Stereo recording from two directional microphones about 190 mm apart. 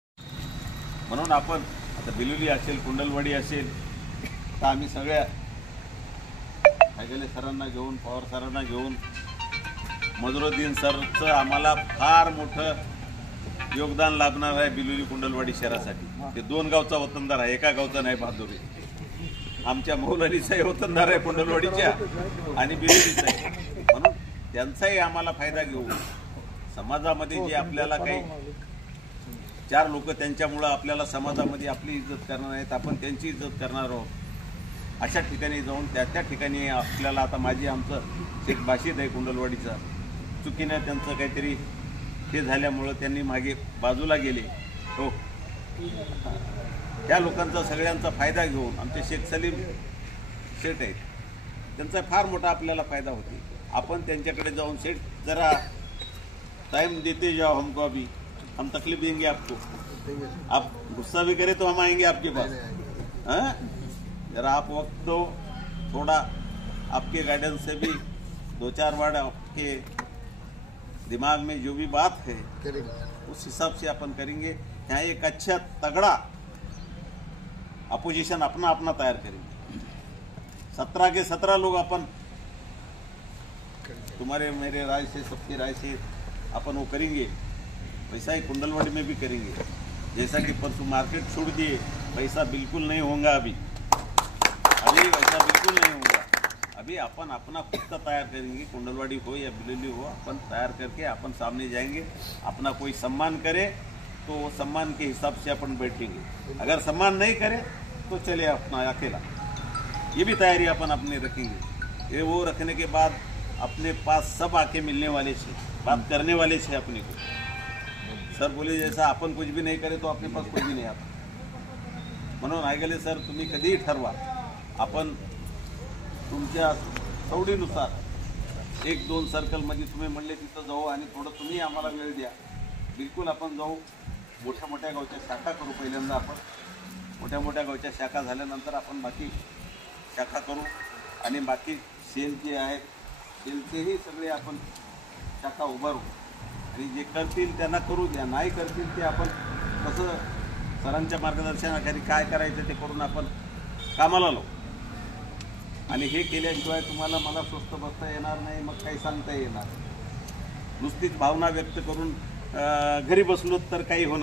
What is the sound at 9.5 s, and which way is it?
Speech, centre (ahead or behind).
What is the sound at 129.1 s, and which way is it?
Speech, 10° left (ahead or behind).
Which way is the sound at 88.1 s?
20° left (ahead or behind).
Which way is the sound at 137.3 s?
10° left (ahead or behind).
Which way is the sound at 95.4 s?
55° left (ahead or behind).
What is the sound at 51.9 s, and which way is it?
A man's voice, 25° left (ahead or behind).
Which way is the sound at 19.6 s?
10° left (ahead or behind).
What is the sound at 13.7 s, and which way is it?
A man's voice, 10° left (ahead or behind).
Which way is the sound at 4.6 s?
10° left (ahead or behind).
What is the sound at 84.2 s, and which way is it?
Speech, 20° left (ahead or behind).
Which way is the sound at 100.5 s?
10° left (ahead or behind).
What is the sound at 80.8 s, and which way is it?
A man's voice, 15° left (ahead or behind).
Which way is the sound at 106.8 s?
10° left (ahead or behind).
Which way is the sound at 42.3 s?
10° left (ahead or behind).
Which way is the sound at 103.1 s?
15° left (ahead or behind).